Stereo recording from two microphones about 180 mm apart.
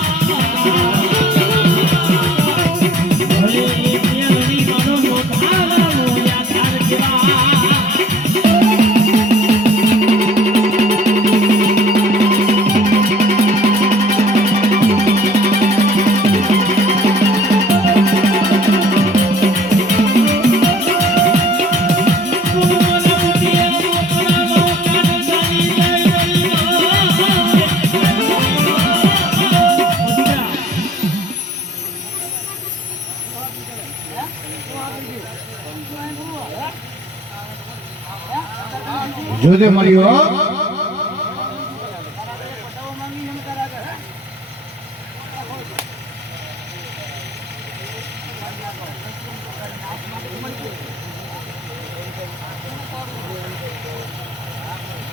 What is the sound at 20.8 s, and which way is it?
Music, 40° right (ahead or behind).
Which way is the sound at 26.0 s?
45° right (ahead or behind).